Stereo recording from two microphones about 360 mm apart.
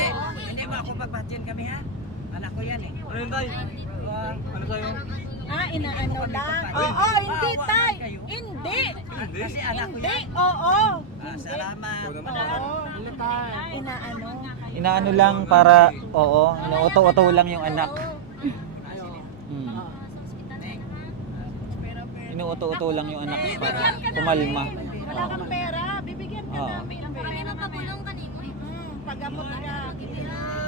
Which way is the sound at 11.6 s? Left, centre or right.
Left.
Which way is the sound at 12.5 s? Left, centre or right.
Centre.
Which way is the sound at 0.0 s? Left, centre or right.
Left.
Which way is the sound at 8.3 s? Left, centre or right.
Centre.